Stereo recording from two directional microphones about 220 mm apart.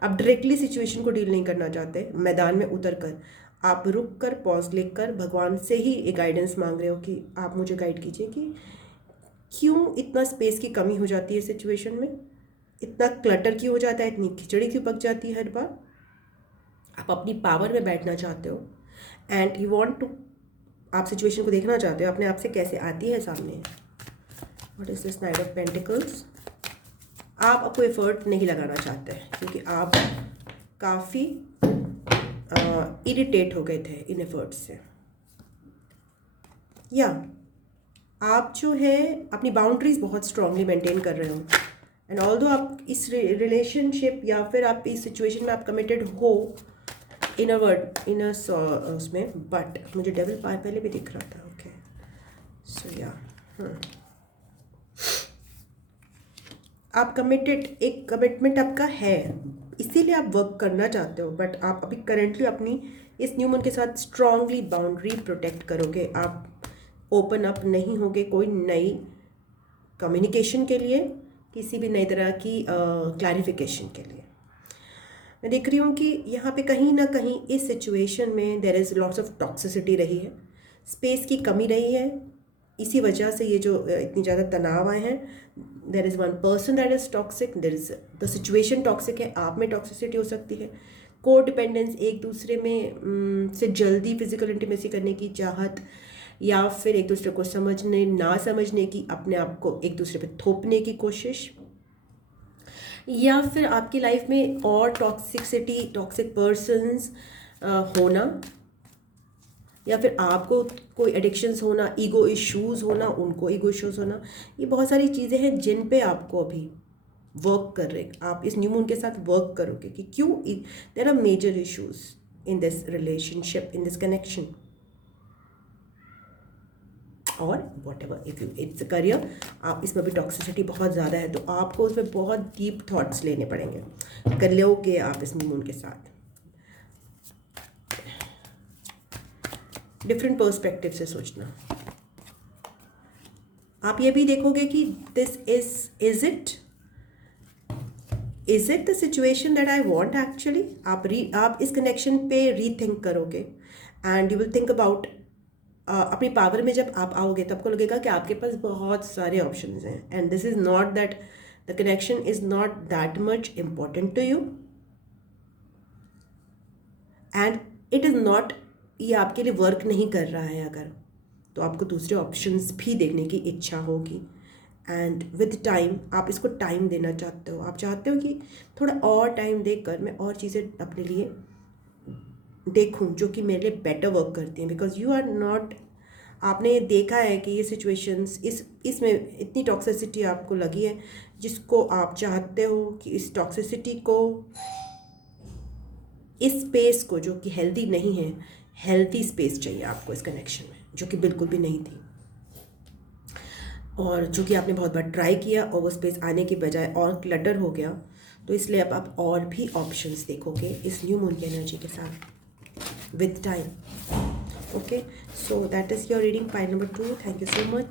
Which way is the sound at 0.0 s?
50° right (ahead or behind).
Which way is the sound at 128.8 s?
50° right (ahead or behind).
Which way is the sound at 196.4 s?
50° right (ahead or behind).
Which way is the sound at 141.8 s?
10° right (ahead or behind).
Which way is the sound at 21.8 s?
50° right (ahead or behind).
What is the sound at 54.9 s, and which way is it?
Sneeze, 50° right (ahead or behind).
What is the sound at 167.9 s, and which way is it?
Speech, 50° right (ahead or behind).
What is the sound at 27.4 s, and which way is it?
A woman's voice, 50° right (ahead or behind).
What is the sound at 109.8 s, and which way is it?
Speech, 50° right (ahead or behind).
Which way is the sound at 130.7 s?
50° right (ahead or behind).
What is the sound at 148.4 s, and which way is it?
A woman's voice, 50° right (ahead or behind).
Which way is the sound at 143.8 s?
50° right (ahead or behind).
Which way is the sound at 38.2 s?
50° right (ahead or behind).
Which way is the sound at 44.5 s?
50° right (ahead or behind).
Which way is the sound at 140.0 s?
50° right (ahead or behind).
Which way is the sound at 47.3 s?
50° right (ahead or behind).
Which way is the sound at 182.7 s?
50° right (ahead or behind).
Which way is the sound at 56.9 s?
50° right (ahead or behind).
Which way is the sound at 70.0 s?
50° right (ahead or behind).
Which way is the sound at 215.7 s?
50° right (ahead or behind).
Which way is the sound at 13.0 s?
50° right (ahead or behind).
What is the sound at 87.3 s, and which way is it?
Speech, 50° right (ahead or behind).